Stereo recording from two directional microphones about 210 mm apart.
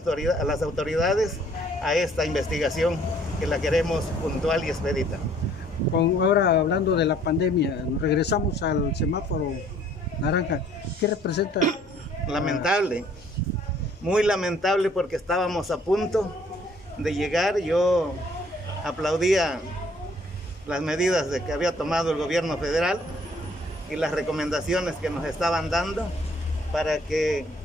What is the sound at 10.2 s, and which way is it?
A man's voice, 55° left (ahead or behind).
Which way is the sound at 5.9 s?
55° left (ahead or behind).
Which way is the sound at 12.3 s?
Centre (ahead or behind).